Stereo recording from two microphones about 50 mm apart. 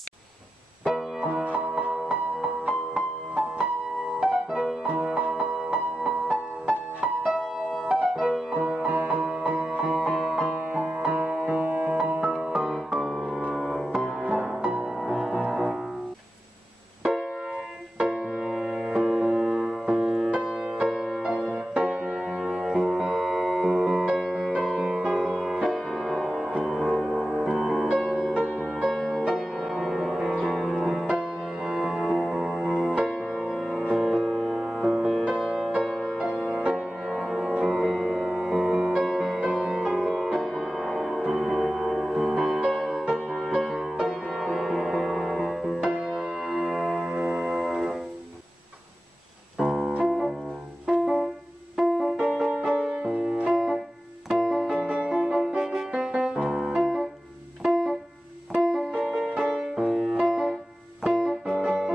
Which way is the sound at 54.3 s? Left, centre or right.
Centre.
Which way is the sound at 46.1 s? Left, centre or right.
Centre.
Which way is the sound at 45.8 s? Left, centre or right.
Centre.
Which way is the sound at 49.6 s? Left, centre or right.
Centre.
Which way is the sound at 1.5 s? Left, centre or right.
Right.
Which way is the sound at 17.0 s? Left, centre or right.
Centre.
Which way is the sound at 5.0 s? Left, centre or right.
Right.